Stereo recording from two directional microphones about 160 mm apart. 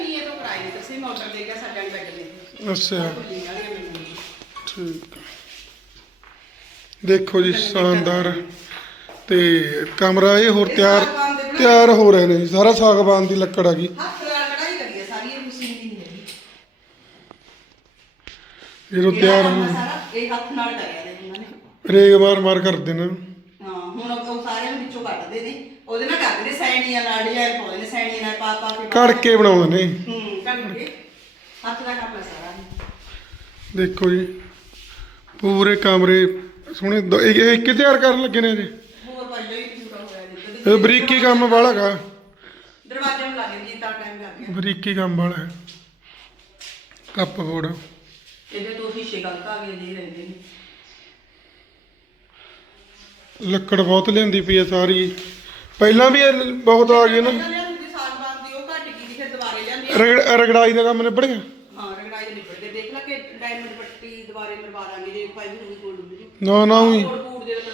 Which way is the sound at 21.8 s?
15° left (ahead or behind).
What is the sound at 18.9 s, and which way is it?
Speech, 5° left (ahead or behind).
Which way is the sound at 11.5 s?
45° left (ahead or behind).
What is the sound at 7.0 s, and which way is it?
Speech, 10° left (ahead or behind).